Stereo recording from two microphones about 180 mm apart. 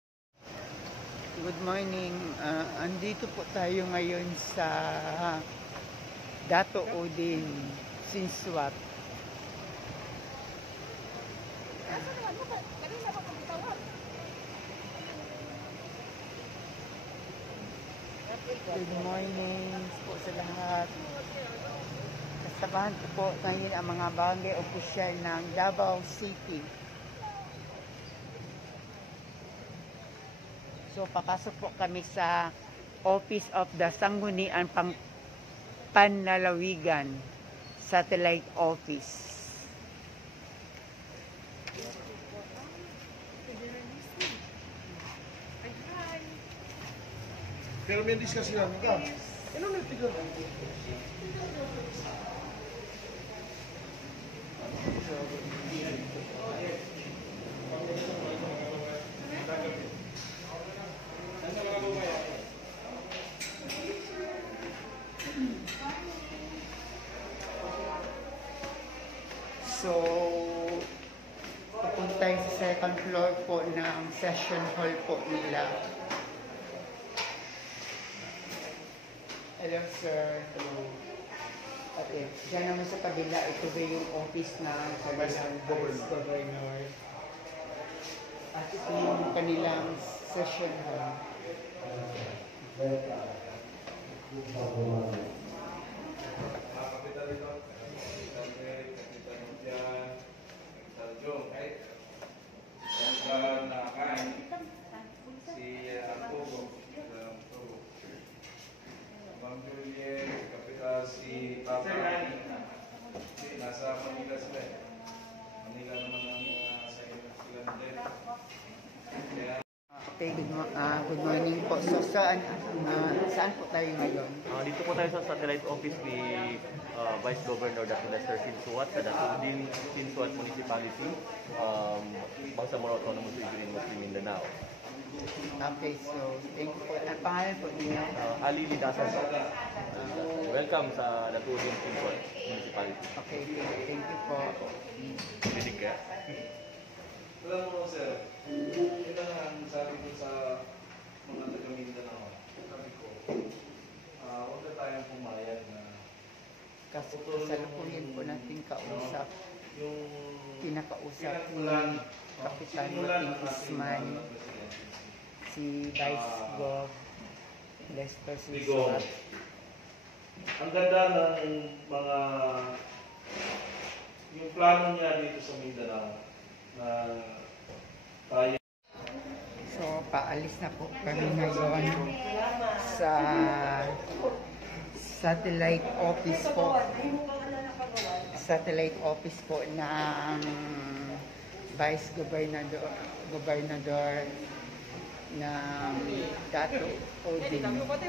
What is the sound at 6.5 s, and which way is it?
Speech, 10° left (ahead or behind).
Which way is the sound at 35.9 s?
10° right (ahead or behind).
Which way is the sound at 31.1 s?
25° left (ahead or behind).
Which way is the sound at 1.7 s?
Centre (ahead or behind).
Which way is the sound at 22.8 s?
10° left (ahead or behind).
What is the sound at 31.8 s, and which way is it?
A woman's voice, 5° left (ahead or behind).